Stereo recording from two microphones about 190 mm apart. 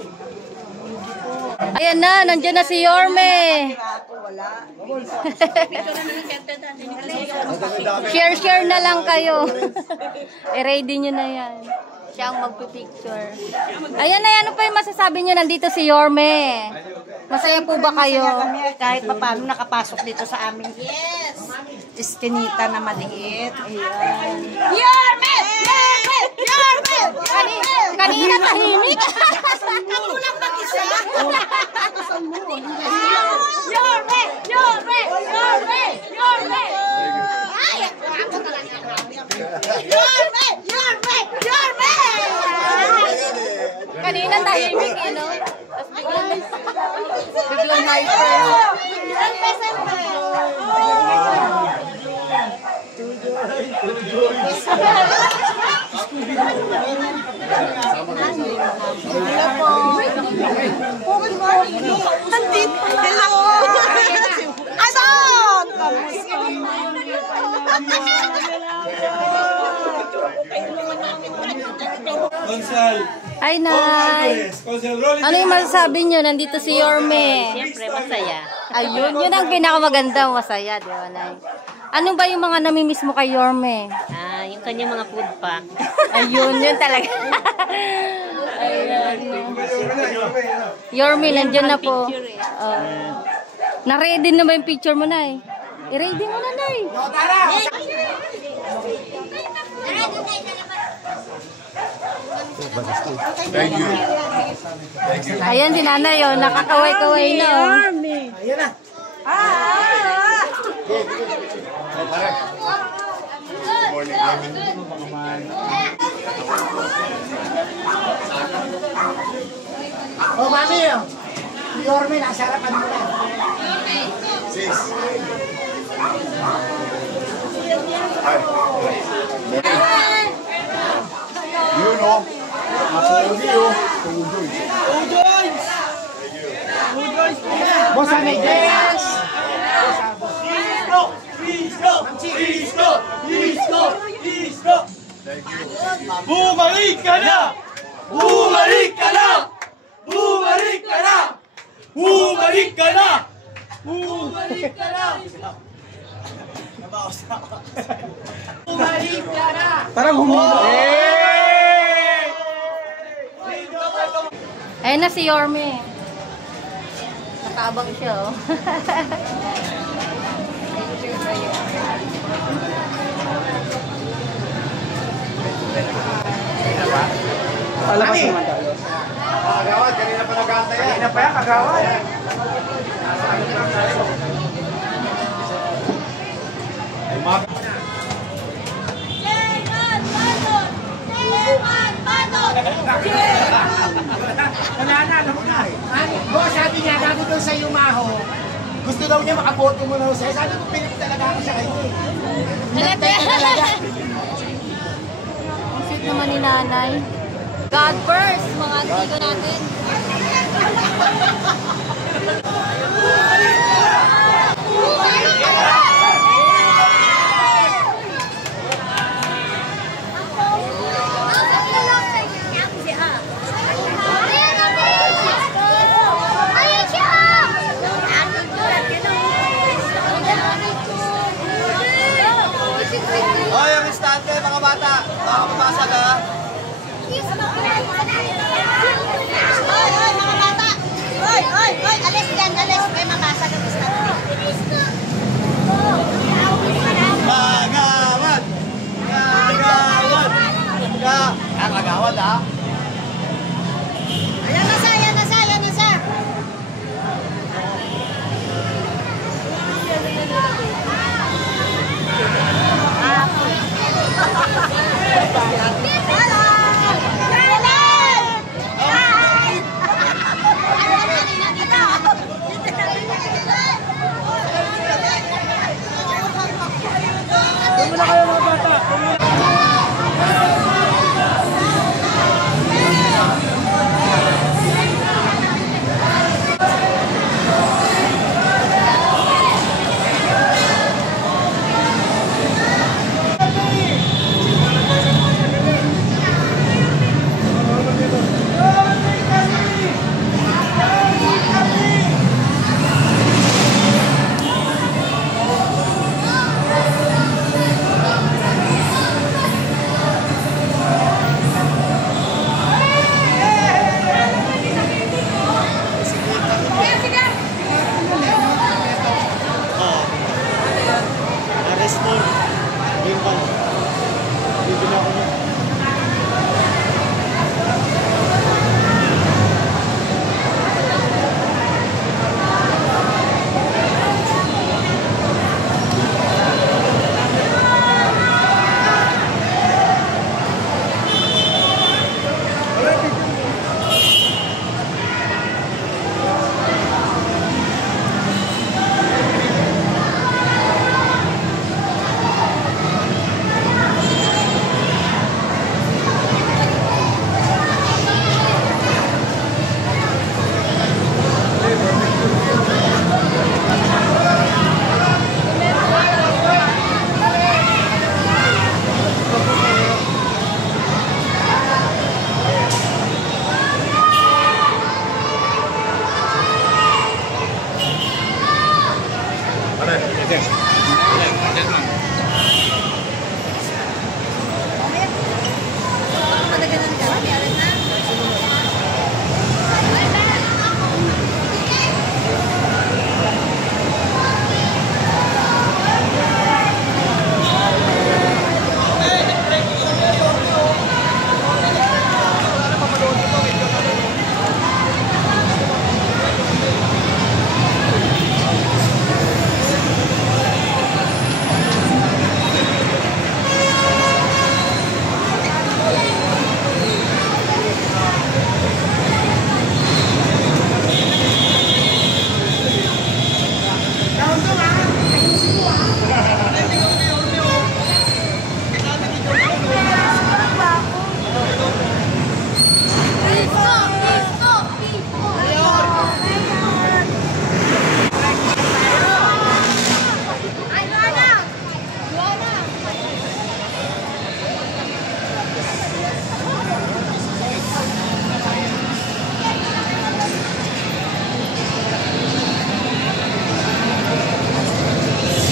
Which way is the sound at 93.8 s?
40° left (ahead or behind).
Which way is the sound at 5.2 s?
Centre (ahead or behind).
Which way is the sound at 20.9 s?
25° left (ahead or behind).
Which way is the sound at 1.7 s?
5° right (ahead or behind).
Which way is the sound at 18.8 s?
5° left (ahead or behind).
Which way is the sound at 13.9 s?
20° left (ahead or behind).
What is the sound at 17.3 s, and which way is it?
A woman's voice, 15° right (ahead or behind).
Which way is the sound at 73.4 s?
15° left (ahead or behind).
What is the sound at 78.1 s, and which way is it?
A woman's voice, 5° left (ahead or behind).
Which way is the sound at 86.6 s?
10° left (ahead or behind).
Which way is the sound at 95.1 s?
25° left (ahead or behind).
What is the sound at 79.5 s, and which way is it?
A woman's voice, 5° left (ahead or behind).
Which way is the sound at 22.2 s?
5° right (ahead or behind).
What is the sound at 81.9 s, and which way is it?
A woman's voice, centre (ahead or behind).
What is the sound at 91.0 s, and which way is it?
A woman's voice, 5° left (ahead or behind).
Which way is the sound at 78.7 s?
20° left (ahead or behind).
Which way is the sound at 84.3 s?
Centre (ahead or behind).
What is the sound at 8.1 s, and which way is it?
A woman's voice, centre (ahead or behind).